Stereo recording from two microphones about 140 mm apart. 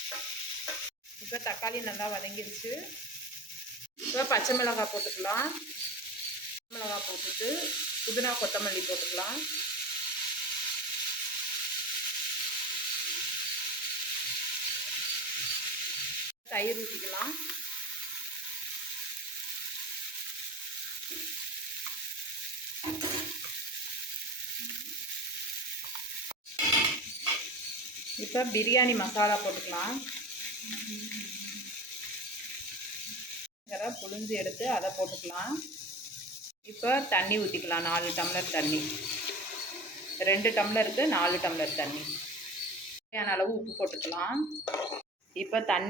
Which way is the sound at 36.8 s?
15° left (ahead or behind).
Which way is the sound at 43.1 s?
15° left (ahead or behind).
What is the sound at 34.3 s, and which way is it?
Speech, 5° left (ahead or behind).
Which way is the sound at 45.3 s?
5° left (ahead or behind).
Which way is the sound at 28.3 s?
25° left (ahead or behind).